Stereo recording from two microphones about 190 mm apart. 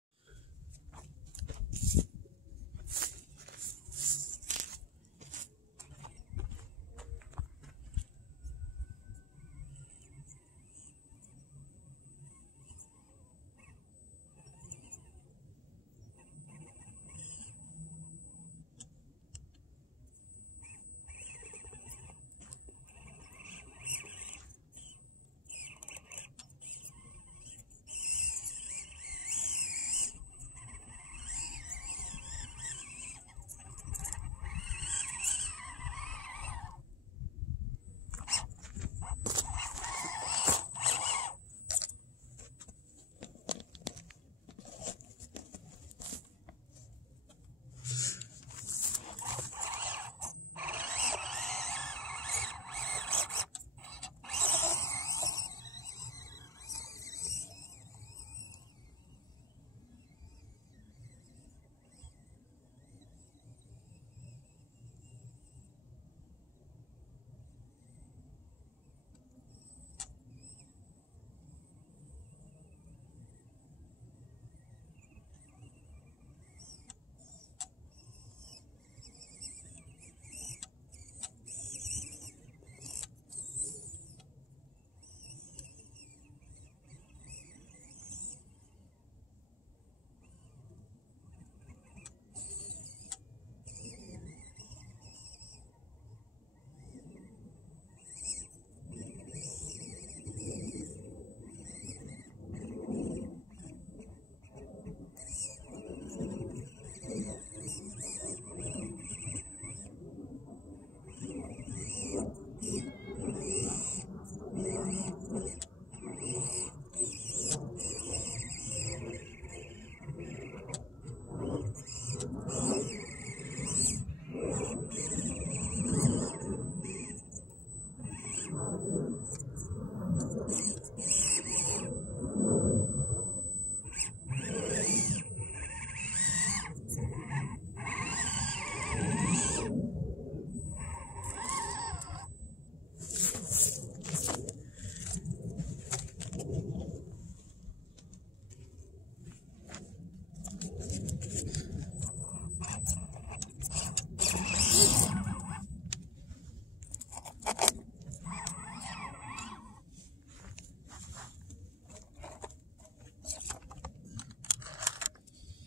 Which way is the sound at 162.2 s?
10° left (ahead or behind).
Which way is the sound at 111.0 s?
10° left (ahead or behind).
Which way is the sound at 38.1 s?
Centre (ahead or behind).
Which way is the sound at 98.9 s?
15° left (ahead or behind).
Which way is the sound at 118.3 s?
10° left (ahead or behind).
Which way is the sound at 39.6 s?
15° left (ahead or behind).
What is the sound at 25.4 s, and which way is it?
Rodents, 5° right (ahead or behind).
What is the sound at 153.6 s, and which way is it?
Vehicle, 35° left (ahead or behind).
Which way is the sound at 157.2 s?
10° left (ahead or behind).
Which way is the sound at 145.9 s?
55° left (ahead or behind).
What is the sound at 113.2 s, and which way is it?
Owl, 10° left (ahead or behind).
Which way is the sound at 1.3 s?
55° right (ahead or behind).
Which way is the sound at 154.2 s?
35° left (ahead or behind).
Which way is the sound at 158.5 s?
10° left (ahead or behind).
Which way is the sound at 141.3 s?
10° right (ahead or behind).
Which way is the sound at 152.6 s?
35° left (ahead or behind).